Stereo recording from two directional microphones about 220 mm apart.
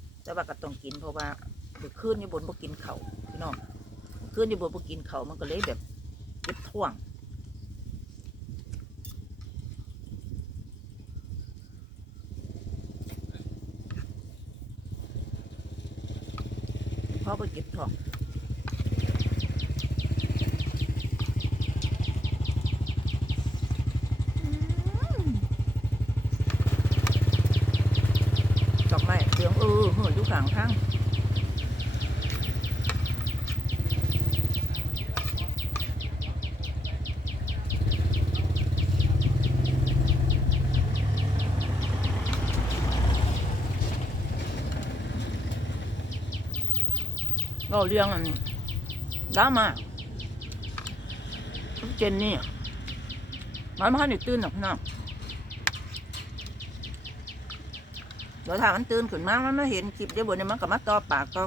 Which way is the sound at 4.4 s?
5° right (ahead or behind).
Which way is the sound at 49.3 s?
10° right (ahead or behind).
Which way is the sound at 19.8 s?
45° left (ahead or behind).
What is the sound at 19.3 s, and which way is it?
Vehicle, 50° left (ahead or behind).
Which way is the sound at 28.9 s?
10° right (ahead or behind).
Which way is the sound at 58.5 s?
10° right (ahead or behind).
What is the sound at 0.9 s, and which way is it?
Speech, centre (ahead or behind).